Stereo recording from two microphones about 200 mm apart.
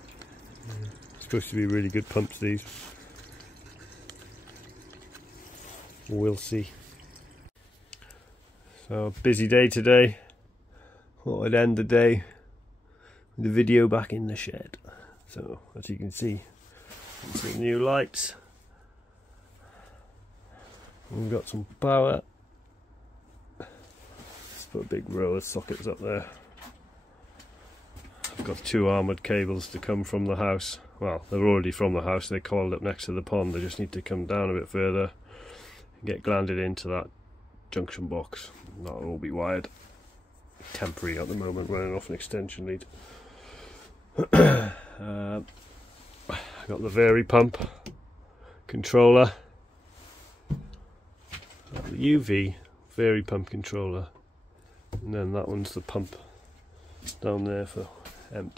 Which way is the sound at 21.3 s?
10° left (ahead or behind).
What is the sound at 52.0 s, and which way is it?
Speech, centre (ahead or behind).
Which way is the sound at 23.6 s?
10° left (ahead or behind).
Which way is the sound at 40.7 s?
5° left (ahead or behind).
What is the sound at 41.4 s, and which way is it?
Speech, 25° left (ahead or behind).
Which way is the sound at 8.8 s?
5° left (ahead or behind).